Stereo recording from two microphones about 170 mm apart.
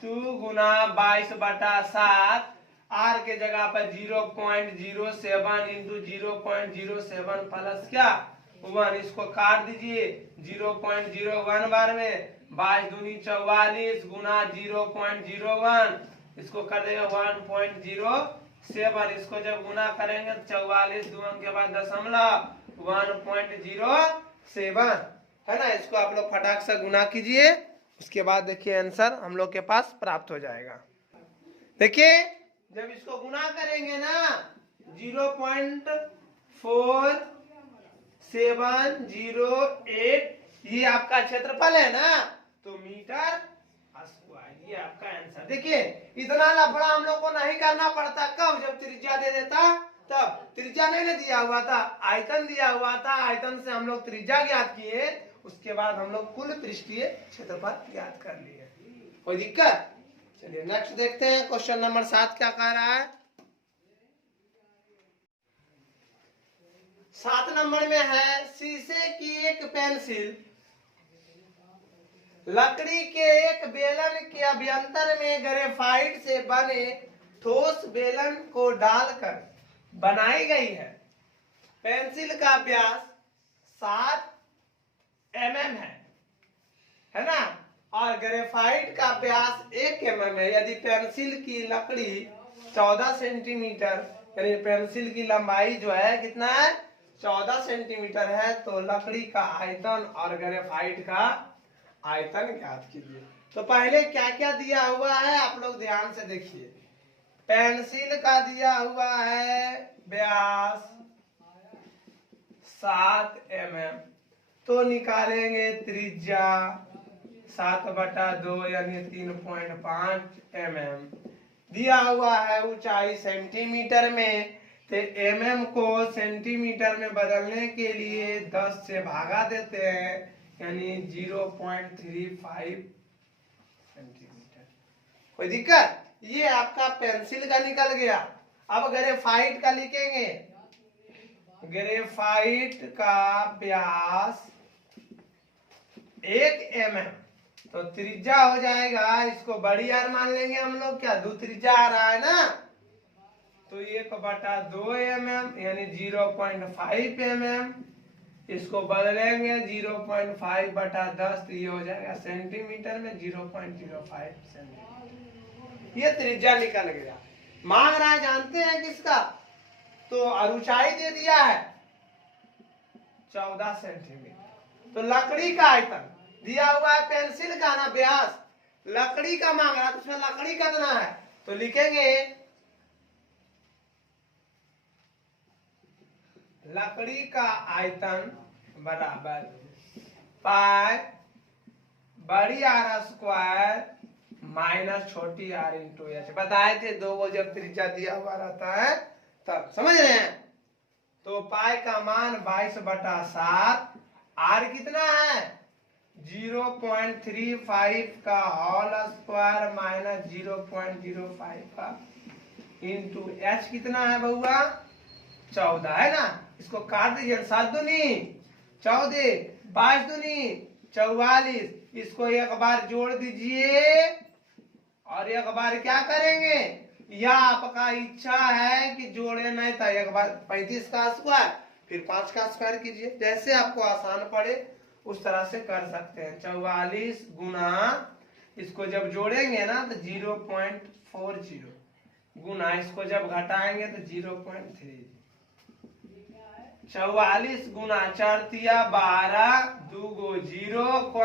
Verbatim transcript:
To गुना बाईस बटा सात, आर के जगह पर zero point zero seven into zero point zero seven plus क्या वन, इसको काट दीजिए zero point zero one bar में, बाईस दूनी चौवालीस गुना जीरो पॉइंट जीरो वन, इसको कर देगा वन पॉइंट जीरो सेवन, इसको जब गुना करेंगे चौवालीस दून के बाद दशमलव वन पॉइंट जीरो सेवन है ना। इसको आप लोग फटाक से गुना कीजिए, उसके बाद देखिए आंसर हम लोग के पास प्राप्त हो जाएगा। देखिए जब इसको गुना करेंगे ना zero point four seven zero eight, ये आपका क्षेत्रफल है ना, तो मीटर स्क्वायर, ये आपका आंसर। देखिए इतना लफड़ा हम लोग को नहीं करना पड़ता, कब जब त्रिज्या दे देता तब, त्रिज्या नहीं दिया हुआ था, आयतन दिया हुआ था, आयतन से हम लोग त्रिज्या ज्ञात किए, उसके बाद हम लोग कुल पृष्ठीय क्षेत्रफल ज्ञात कर लिए। कोई दिक्कत? चलिए नेक्स्ट देखते हैं क्वेश्चन नंबर सात क्या कह रहा है। सात नंबर में है शीशे की एक पेंसिल लकड़ी के एक बेलन के अभ्यंतर में ग्रेफाइट से बने ठोस बेलन को डालकर बनाई गई है। पेंसिल का व्यास सात एम एम है है ना, और ग्रेफाइट का व्यास एक एम एम है। यदि पेंसिल की लकड़ी चौदह सेंटीमीटर, यानी पेंसिल की लंबाई जो है कितना है चौदह सेंटीमीटर है, तो लकड़ी का आयतन और ग्रेफाइट का आयतन ज्ञात कीजिए। तो पहले क्या क्या दिया हुआ है आप लोग ध्यान से देखिए। पेंसिल का दिया हुआ है व्यास सात एम एम, तो निकालेंगे त्रिज्या सात बटा दो यानी तीन पॉइंट पांच एम एम। दिया हुआ है ऊंचाई सेंटीमीटर में, तो एम एम को सेंटीमीटर में बदलने के लिए दस से भागा देते हैं, यानी zero point three five centimetre. कोई दिक्कत? ये आपका पेंसिल का निकल गया। अब ग्रेफाइट का लिखेंगे। ग्रेफाइट का व्यास एक एम एम, तो त्रिज्या हो जाएगा, इसको बड़ी आर मान लेंगे हम लोग, क्या दो त्रिज्या आ रहा है ना, तो एक बटा दो एम एम यानी zero point five M M, इसको बदलेंगे जीरो पॉइंट फाइव बटा दस, तो ये हो जाएगा सेंटीमीटर में zero point zero five centimetre. ये त्रिज्या निकल गया। मांग रहा है जानते हैं किसका, तो ऊंचाई दे दिया है चौदह सेंटीमीटर। तो लकड़ी का आयतन दिया हुआ है, पेंसिल का ना व्यास, लकड़ी का मांग रहा है, तो उसमें लकड़ी कितना है, तो लिखेंगे लकड़ी का आयतन बराबर पाई बड़ी आर स्क्वायर माइनस छोटी आर इंटू एच। बताए थे दो वो जब त्रिज्या दिया हुआ रहता है तब, समझ रहे हैं। तो पाई का मान बाईस बटा सात, आर कितना है जीरो पॉइंट थ्री फाइव का whole square minus zero point zero five का इंटू एच कितना है बहुआ चौदह है ना। इसको काट दीजिए, सात दूनी चौदह, बाईस दूनी चौवालीस, इसको एक बार जोड़ दीजिए और एक बार क्या करेंगे, या आपका इच्छा है कि जोड़े नहीं था, एक बार पैंतीस का स्क्वायर फिर पांच का स्क्वायर कीजिए, जैसे आपको आसान पड़े उस तरह से कर सकते हैं। चौवालीस गुना, इसको जब जोड़ेंगे ना तो जीरो पॉइंट फोर जीरो गुना, इसको जब घटाएंगे तो जीरो पॉइंट थ्री। चौवालीस गुना चार तिया बारह, दो गो जीरो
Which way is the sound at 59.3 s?
30° left (ahead or behind).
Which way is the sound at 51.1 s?
15° left (ahead or behind).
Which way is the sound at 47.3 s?
15° left (ahead or behind).